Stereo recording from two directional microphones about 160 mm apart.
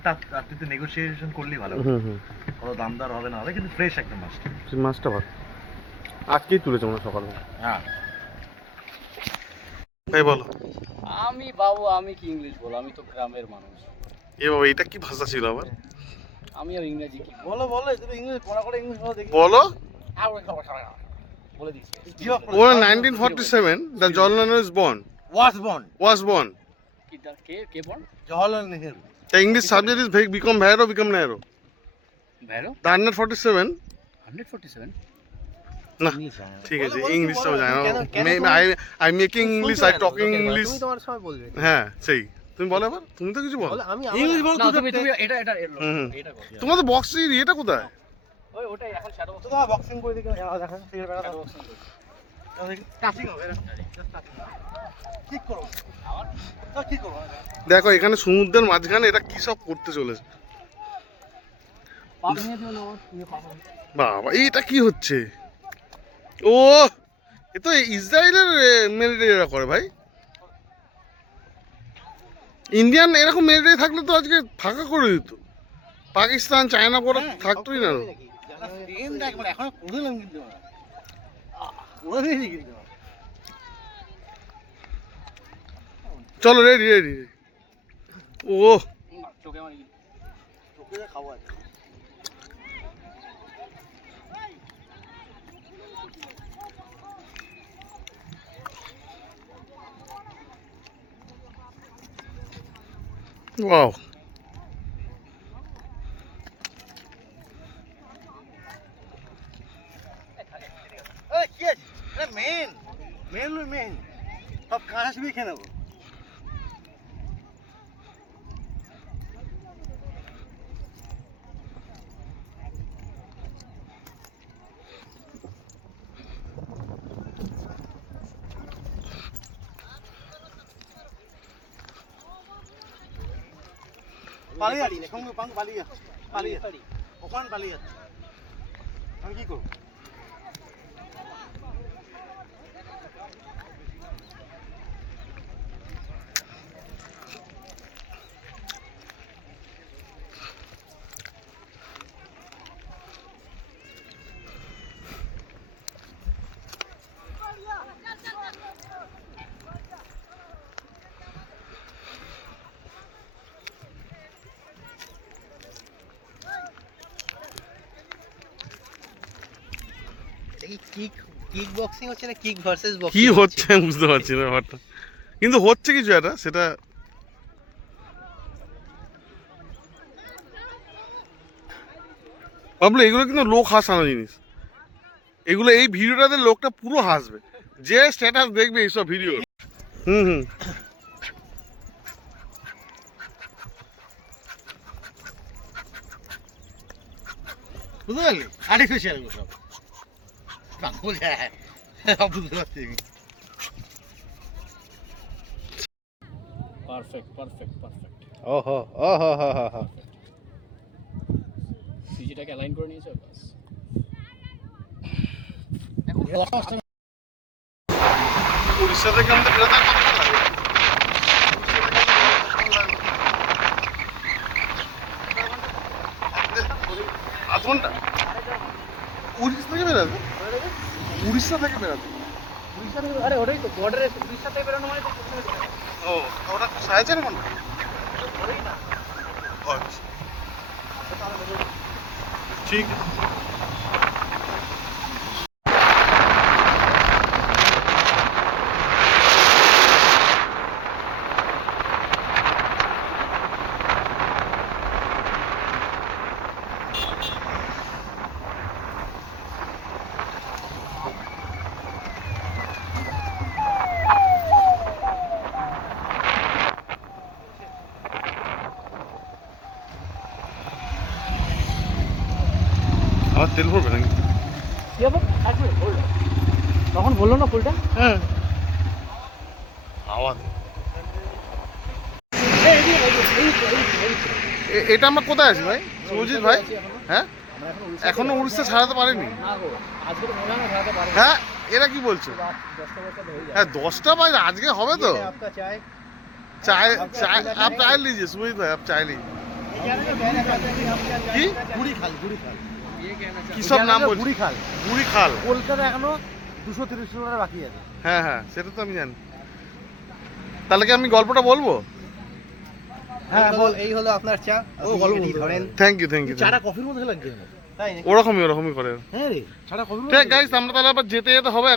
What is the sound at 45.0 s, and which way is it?
Speech, 90° right.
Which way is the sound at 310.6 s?
5° right (ahead or behind).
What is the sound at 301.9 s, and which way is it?
Speech, 40° left (ahead or behind).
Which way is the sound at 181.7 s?
25° right (ahead or behind).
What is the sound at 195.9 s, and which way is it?
Duck, 35° right (ahead or behind).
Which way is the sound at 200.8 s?
90° right.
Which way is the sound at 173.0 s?
5° right (ahead or behind).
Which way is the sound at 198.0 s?
90° right.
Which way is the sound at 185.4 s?
5° right (ahead or behind).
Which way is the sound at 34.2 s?
90° right.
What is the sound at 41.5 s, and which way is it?
A man's voice, 10° right (ahead or behind).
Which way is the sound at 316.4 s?
60° left (ahead or behind).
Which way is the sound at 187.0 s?
20° right (ahead or behind).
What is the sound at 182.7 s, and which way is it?
Speech, 5° right (ahead or behind).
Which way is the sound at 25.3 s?
Centre (ahead or behind).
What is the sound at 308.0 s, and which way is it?
Speech, 5° right (ahead or behind).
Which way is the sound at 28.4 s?
Centre (ahead or behind).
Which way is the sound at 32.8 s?
15° right (ahead or behind).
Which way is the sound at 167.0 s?
40° right (ahead or behind).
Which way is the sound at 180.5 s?
90° right.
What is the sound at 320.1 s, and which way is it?
Speech, 10° right (ahead or behind).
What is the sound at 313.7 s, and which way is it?
A man's voice, 40° right (ahead or behind).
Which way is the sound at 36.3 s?
25° left (ahead or behind).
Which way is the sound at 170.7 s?
90° right.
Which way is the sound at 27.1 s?
90° right.